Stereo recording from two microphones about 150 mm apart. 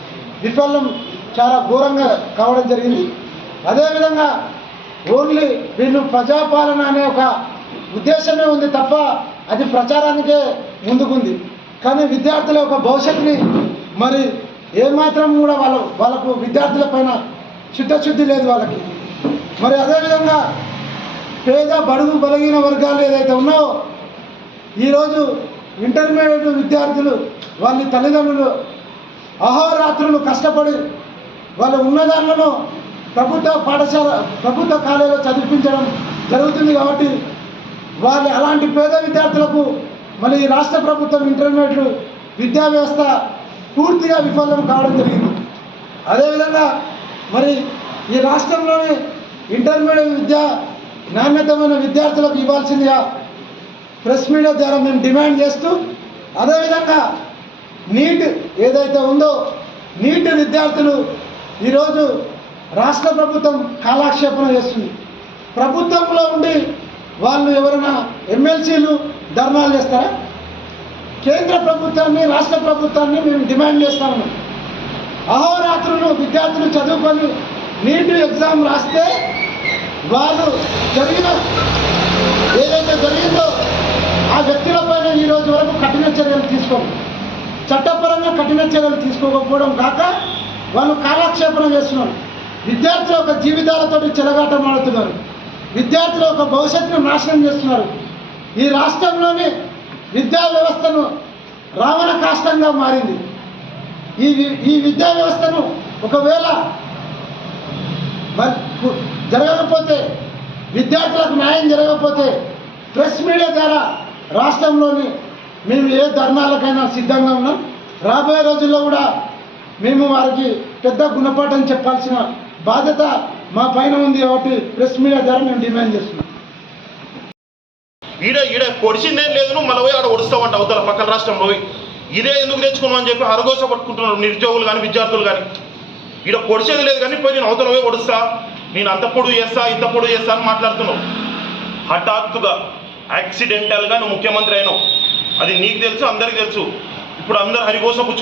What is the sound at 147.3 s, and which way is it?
A man's voice, 10° left (ahead or behind).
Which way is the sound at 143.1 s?
10° left (ahead or behind).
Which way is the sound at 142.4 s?
20° left (ahead or behind).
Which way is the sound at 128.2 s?
10° left (ahead or behind).